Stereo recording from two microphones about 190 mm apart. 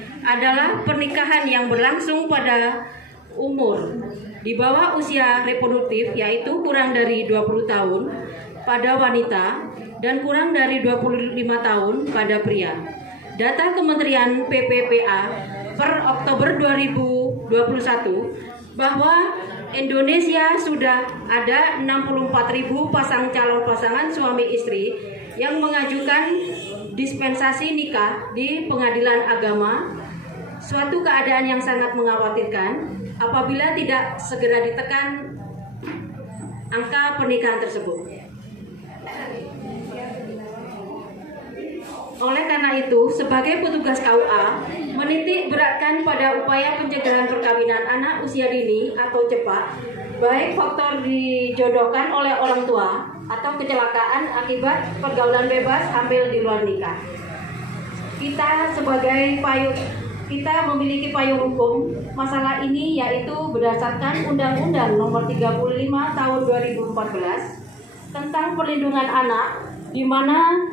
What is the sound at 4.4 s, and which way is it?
A woman's voice, 60° right (ahead or behind).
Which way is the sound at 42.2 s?
55° right (ahead or behind).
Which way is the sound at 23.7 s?
55° right (ahead or behind).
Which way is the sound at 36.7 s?
60° right (ahead or behind).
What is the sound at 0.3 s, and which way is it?
A woman's voice, 55° right (ahead or behind).